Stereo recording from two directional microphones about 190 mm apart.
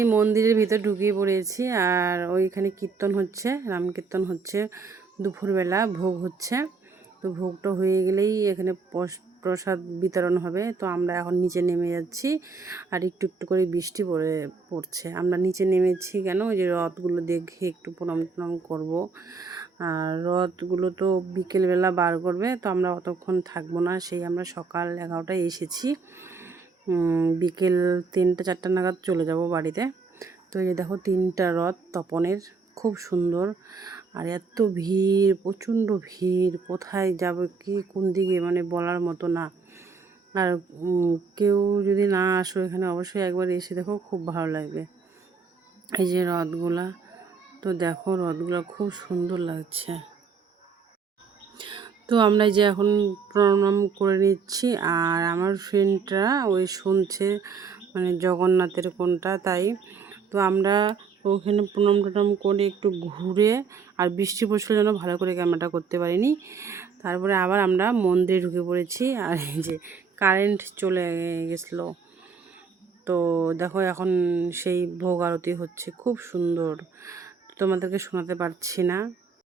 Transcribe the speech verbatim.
মন্দিরের ভিতর ঢুকিয়ে পড়েছি আর ওইখানে কীর্তন হচ্ছে, রাম কীর্তন হচ্ছে, দুপুরবেলা ভোগ হচ্ছে। তো ভোগটা হয়ে গেলেই এখানে প্রসাদ বিতরণ হবে। তো আমরা এখন নিচে নেমে যাচ্ছি আর একটু একটু করে বৃষ্টি পড়ে পড়ছে। আমরা নিচে নেমেছি কেন, ওই যে রথগুলো দেখে একটু প্রণাম টনাম করবো। আর রথগুলো তো বিকেলবেলা বার করবে, তো আমরা অতক্ষণ থাকবো না, সেই আমরা সকাল এগারোটায় এসেছি, বিকেল তিনটা চারটা নাগাদ চলে যাব বাড়িতে। তো এই যে দেখো তিনটা রথ তপনের, খুব সুন্দর। আর এত ভিড়, প্রচণ্ড ভিড়, কোথায় যাব কি কোন দিকে মানে বলার মতো না। আর কেউ যদি না আসো এখানে অবশ্যই একবার এসে দেখো, খুব ভালো লাগবে। এই যে রথগুলা, তো দেখো রথগুলা খুব সুন্দর লাগছে। তো আমরা যে এখন প্রণাম করে নিচ্ছি আর আমার ফ্রেন্ডরা ওই শুনছে মানে জগন্নাথের কোনটা, তাই তো আমরা ওখানে প্রণাম টনাম করে একটু ঘুরে, আর বৃষ্টি পড়ছিল যেন ভালো করে ক্যামেরাটা করতে পারিনি। তারপরে আবার আমরা মন্দিরে ঢুকে পড়েছি। আর এই যে কারেন্ট চলে গেছিলো, তো দেখো এখন সেই ভোগ আরতি হচ্ছে, খুব সুন্দর, তোমাদেরকে শোনাতে পারছি না।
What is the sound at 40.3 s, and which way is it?
Speech, 20° right (ahead or behind).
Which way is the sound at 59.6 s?
15° right (ahead or behind).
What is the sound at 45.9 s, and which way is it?
Speech, 20° right (ahead or behind).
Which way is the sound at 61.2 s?
30° right (ahead or behind).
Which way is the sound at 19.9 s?
20° right (ahead or behind).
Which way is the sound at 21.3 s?
20° right (ahead or behind).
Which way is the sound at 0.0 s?
10° right (ahead or behind).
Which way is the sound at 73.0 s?
10° right (ahead or behind).